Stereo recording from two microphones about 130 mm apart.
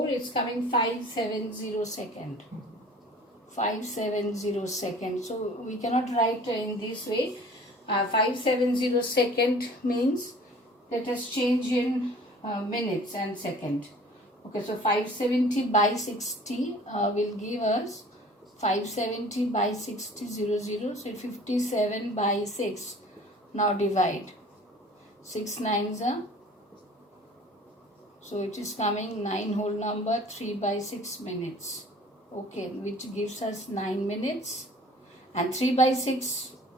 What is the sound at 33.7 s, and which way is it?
A woman's voice, 65° left (ahead or behind).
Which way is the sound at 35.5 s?
60° left (ahead or behind).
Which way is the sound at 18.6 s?
60° left (ahead or behind).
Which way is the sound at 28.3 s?
60° left (ahead or behind).